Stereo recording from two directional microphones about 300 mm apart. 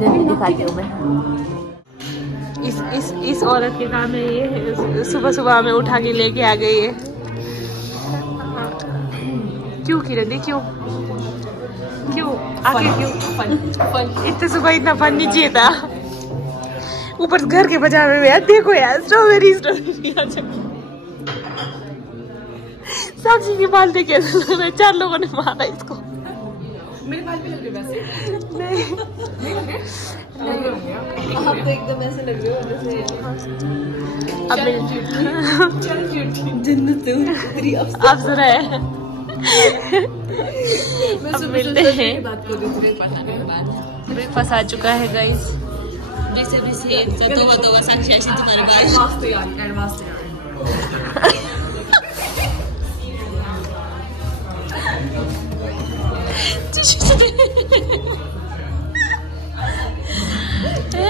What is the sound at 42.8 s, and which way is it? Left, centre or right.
Speech, centre.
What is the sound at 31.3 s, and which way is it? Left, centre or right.
A woman's voice, left.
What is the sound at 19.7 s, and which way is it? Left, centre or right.
A woman's voice, left.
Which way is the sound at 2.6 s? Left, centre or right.
Centre.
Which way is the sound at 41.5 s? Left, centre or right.
Centre.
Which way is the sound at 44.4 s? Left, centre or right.
Centre.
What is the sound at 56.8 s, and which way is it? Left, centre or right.
Speech, centre.